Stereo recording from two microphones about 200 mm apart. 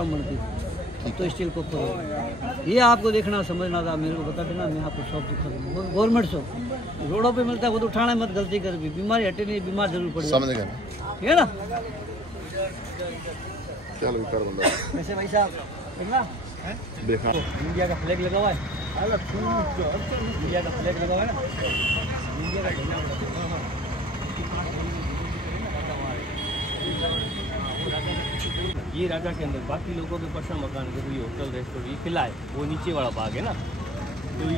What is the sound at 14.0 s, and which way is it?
Speech, 45° right (ahead or behind).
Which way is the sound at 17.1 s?
50° right (ahead or behind).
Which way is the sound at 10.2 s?
20° right (ahead or behind).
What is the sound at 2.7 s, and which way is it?
A man's voice, centre (ahead or behind).